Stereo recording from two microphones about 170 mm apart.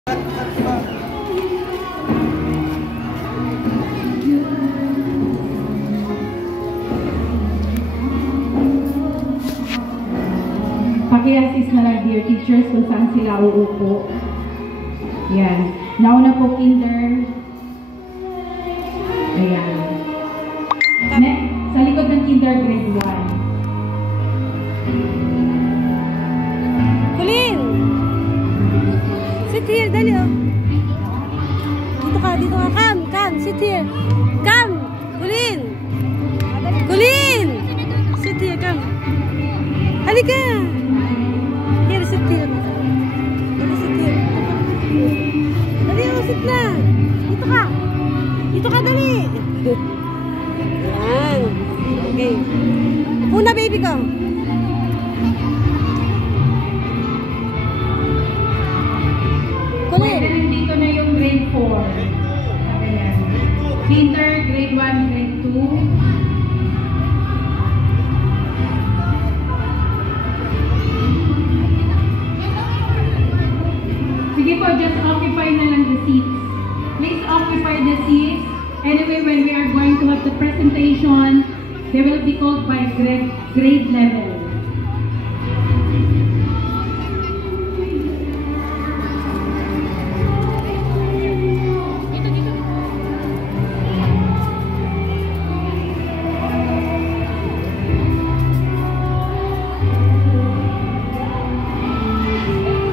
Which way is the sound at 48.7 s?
40° left (ahead or behind).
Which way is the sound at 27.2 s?
10° left (ahead or behind).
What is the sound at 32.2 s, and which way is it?
Music, 15° left (ahead or behind).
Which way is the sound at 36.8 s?
Centre (ahead or behind).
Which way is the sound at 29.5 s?
5° left (ahead or behind).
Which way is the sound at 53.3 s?
15° left (ahead or behind).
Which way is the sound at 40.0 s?
Centre (ahead or behind).